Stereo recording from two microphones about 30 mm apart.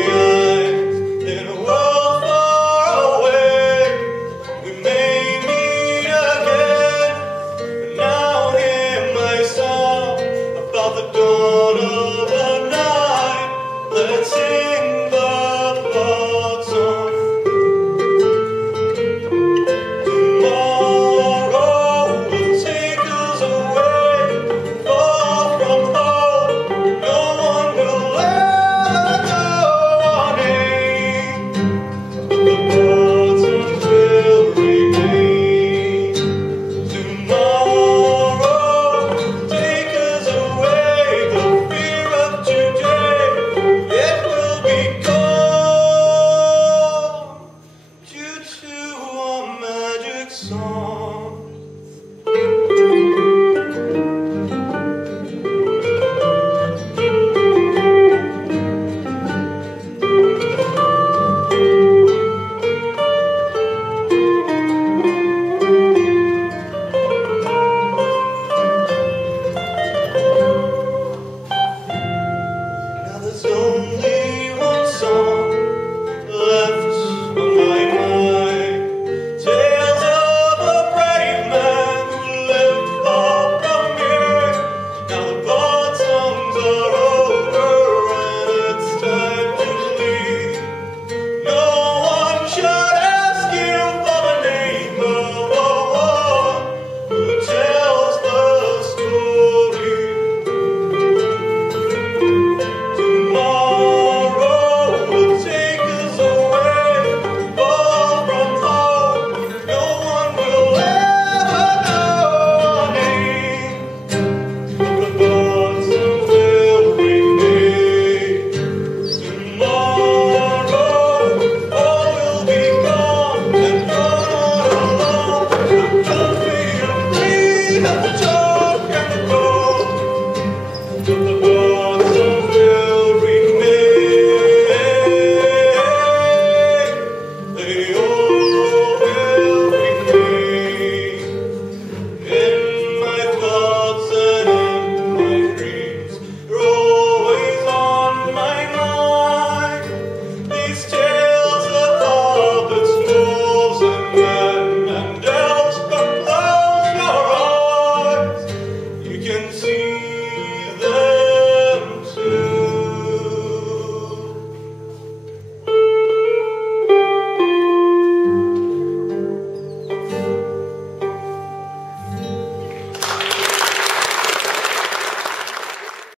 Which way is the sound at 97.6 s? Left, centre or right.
Centre.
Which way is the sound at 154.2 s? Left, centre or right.
Centre.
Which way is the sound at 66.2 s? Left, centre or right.
Centre.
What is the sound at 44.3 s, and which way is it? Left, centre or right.
Music, right.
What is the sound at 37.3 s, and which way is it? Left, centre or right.
Music, centre.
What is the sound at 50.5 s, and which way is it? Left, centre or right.
Music, centre.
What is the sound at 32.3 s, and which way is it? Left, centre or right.
Music, centre.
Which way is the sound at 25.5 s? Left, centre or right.
Centre.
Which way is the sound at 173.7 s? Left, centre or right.
Centre.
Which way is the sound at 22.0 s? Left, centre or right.
Centre.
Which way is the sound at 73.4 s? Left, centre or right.
Centre.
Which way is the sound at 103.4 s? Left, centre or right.
Centre.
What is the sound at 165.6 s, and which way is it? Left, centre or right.
Music, centre.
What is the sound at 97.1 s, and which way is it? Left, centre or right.
Music, centre.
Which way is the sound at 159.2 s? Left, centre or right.
Centre.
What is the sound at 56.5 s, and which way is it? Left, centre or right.
Music, centre.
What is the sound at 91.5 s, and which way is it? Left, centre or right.
Music, centre.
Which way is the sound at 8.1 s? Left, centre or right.
Centre.